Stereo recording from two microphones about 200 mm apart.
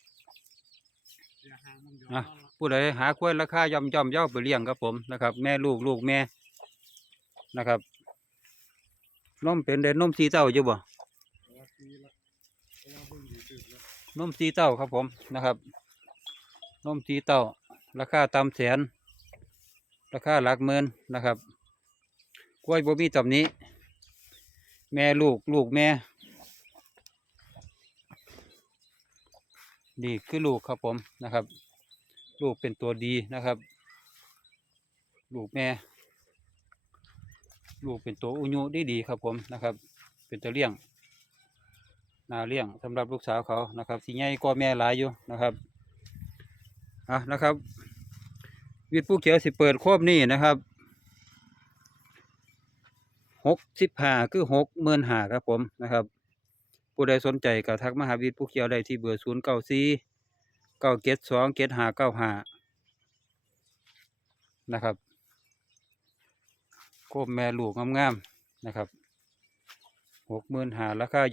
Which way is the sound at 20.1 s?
5° right (ahead or behind).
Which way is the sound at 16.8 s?
5° right (ahead or behind).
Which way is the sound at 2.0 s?
Centre (ahead or behind).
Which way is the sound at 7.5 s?
Centre (ahead or behind).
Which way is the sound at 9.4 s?
10° left (ahead or behind).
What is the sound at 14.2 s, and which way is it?
Speech, 5° left (ahead or behind).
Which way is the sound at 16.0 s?
15° right (ahead or behind).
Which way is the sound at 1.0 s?
45° left (ahead or behind).